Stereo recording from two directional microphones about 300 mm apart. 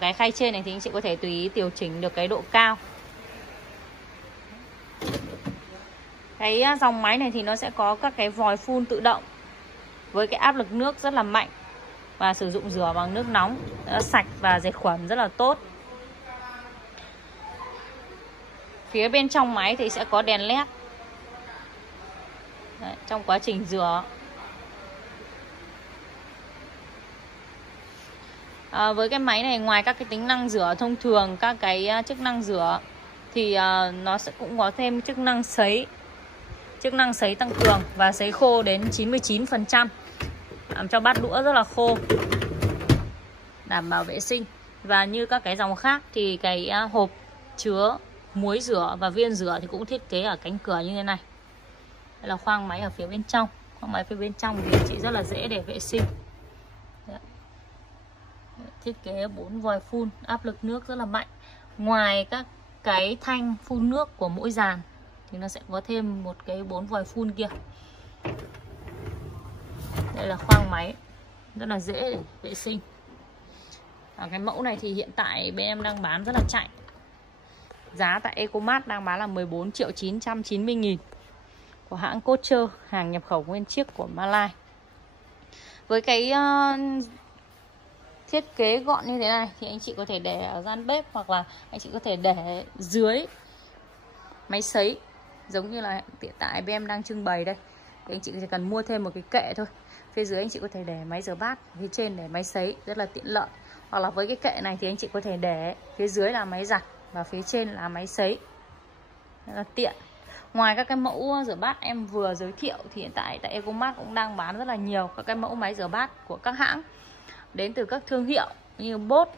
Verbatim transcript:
Cái khay trên này thì anh chị có thể tùy ý điều chỉnh được cái độ cao. Cái dòng máy này thì nó sẽ có các cái vòi phun tự động với cái áp lực nước rất là mạnh và sử dụng rửa bằng nước nóng, sạch và diệt khuẩn rất là tốt. Phía bên trong máy thì sẽ có đèn led. Đấy, trong quá trình rửa. À, với cái máy này, ngoài các cái tính năng rửa thông thường, các cái uh, chức năng rửa thì uh, nó sẽ cũng có thêm chức năng sấy. Chức năng sấy tăng cường và sấy khô đến chín mươi chín phần trăm, làm cho bát đũa rất là khô, đảm bảo vệ sinh. Và như các cái dòng khác thì cái uh, hộp chứa muối rửa và viên rửa thì cũng thiết kế ở cánh cửa như thế này. Đây là khoang máy ở phía bên trong. Khoang máy phía bên trong thì chị rất là dễ để vệ sinh. Đấy. Thiết kế bốn vòi phun, áp lực nước rất là mạnh. Ngoài các cái thanh phun nước của mỗi dàn thì nó sẽ có thêm một cái bốn vòi phun kia. Đây là khoang máy, rất là dễ để vệ sinh. Ở cái mẫu này thì hiện tại bên em đang bán rất là chạy. Giá tại Ecomart đang bán là mười bốn triệu chín trăm chín mươi nghìn của hãng Kotcher, hàng nhập khẩu nguyên chiếc của Malai. Với cái uh, thiết kế gọn như thế này thì anh chị có thể để ở gian bếp, hoặc là anh chị có thể để dưới máy sấy, giống như là hiện tại bên em đang trưng bày đây. Thì anh chị chỉ cần mua thêm một cái kệ thôi. Phía dưới anh chị có thể để máy rửa bát, phía trên để máy sấy, rất là tiện lợi. Hoặc là với cái kệ này thì anh chị có thể để phía dưới là máy giặt và phía trên là máy sấy, rất là tiện. Ngoài các cái mẫu rửa bát em vừa giới thiệu thì hiện tại tại Ecomart cũng đang bán rất là nhiều các cái mẫu máy rửa bát của các hãng, đến từ các thương hiệu như Bosch,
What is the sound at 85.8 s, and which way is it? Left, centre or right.
A woman's voice, centre.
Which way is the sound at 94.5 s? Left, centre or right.
Centre.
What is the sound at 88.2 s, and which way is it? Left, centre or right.
A woman's voice, centre.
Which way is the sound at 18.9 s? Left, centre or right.
Centre.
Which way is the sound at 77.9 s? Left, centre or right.
Centre.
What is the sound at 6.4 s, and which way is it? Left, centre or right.
A woman's voice, centre.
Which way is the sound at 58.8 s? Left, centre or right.
Centre.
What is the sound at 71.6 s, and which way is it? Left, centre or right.
A woman's voice, centre.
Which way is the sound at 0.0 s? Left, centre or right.
Centre.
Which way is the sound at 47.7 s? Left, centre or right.
Centre.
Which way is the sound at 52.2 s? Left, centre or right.
Centre.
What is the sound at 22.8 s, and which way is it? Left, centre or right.
A woman's voice, centre.